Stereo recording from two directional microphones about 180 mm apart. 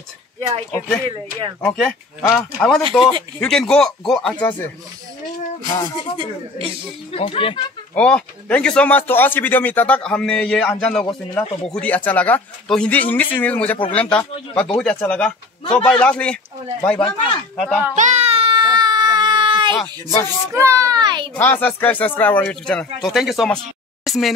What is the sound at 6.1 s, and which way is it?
Speech, 30° right (ahead or behind).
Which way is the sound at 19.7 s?
10° left (ahead or behind).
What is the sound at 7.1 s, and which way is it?
Speech, 30° left (ahead or behind).